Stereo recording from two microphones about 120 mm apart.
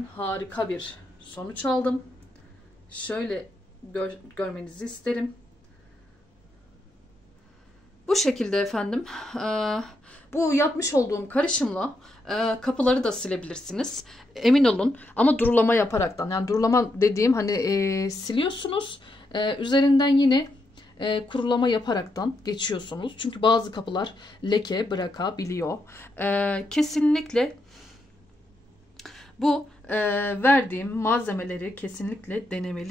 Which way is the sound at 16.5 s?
25° left (ahead or behind).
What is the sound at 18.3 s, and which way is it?
Speech, 45° left (ahead or behind).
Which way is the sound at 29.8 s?
15° left (ahead or behind).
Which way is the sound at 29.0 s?
Centre (ahead or behind).